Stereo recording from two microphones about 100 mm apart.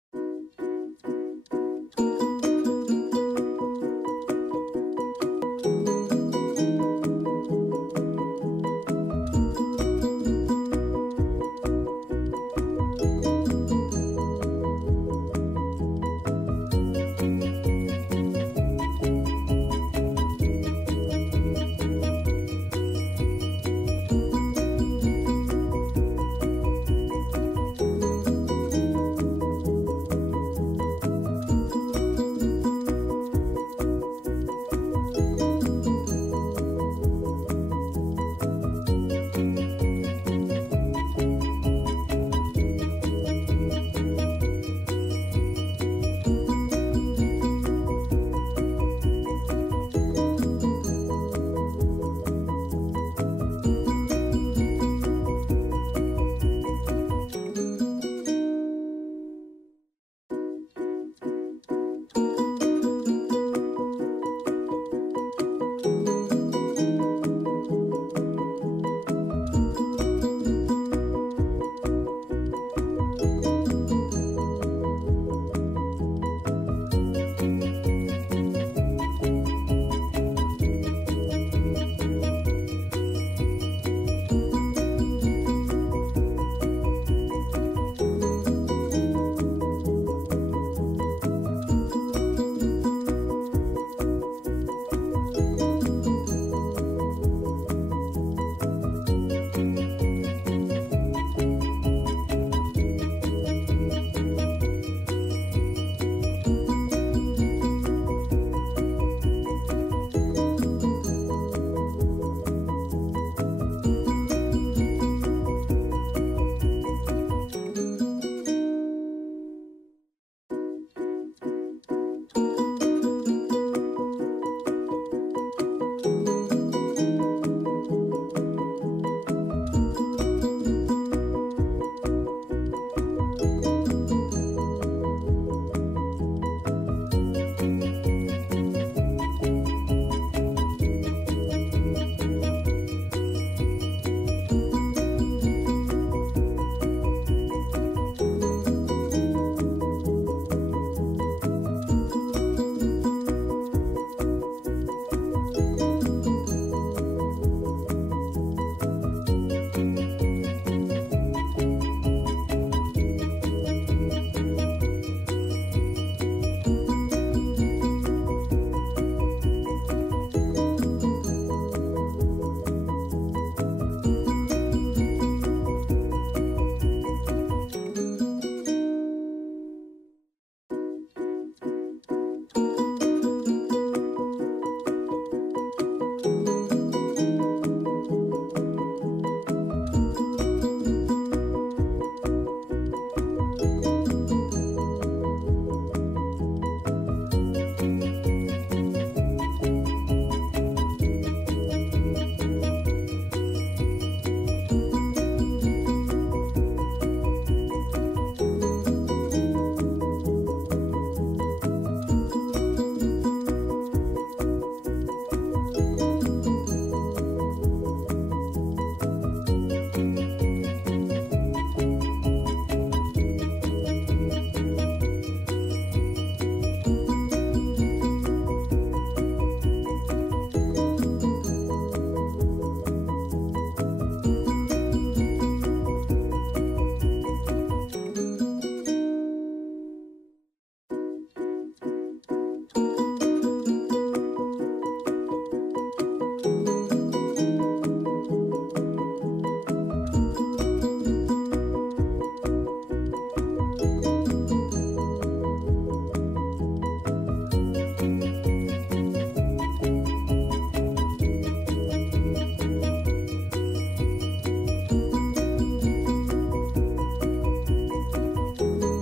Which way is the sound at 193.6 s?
Centre (ahead or behind).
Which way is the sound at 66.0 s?
5° left (ahead or behind).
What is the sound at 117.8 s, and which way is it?
Music, 5° left (ahead or behind).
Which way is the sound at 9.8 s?
5° left (ahead or behind).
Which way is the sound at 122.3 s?
5° left (ahead or behind).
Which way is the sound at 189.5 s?
10° left (ahead or behind).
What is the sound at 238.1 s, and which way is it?
Music, 5° left (ahead or behind).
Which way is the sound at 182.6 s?
5° left (ahead or behind).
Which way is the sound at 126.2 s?
5° left (ahead or behind).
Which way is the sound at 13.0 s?
Centre (ahead or behind).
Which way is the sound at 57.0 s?
5° left (ahead or behind).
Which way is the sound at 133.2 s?
Centre (ahead or behind).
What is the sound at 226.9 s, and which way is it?
Music, centre (ahead or behind).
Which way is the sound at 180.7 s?
15° right (ahead or behind).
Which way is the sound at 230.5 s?
Centre (ahead or behind).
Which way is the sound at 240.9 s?
20° right (ahead or behind).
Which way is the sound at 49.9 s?
Centre (ahead or behind).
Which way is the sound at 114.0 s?
Centre (ahead or behind).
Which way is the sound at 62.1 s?
10° left (ahead or behind).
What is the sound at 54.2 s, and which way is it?
Music, centre (ahead or behind).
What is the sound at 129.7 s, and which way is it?
Music, 5° left (ahead or behind).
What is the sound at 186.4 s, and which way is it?
Music, 5° left (ahead or behind).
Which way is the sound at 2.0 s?
10° left (ahead or behind).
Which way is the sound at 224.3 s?
5° right (ahead or behind).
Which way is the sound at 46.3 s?
5° left (ahead or behind).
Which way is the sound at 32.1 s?
5° left (ahead or behind).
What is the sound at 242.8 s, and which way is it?
Music, 5° left (ahead or behind).